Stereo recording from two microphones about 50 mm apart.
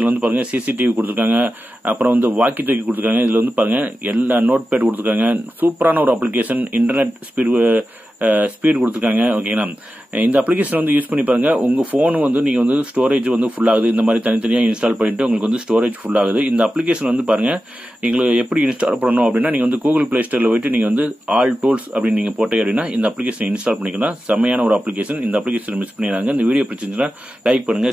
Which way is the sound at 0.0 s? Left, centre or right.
Right.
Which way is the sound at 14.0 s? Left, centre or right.
Right.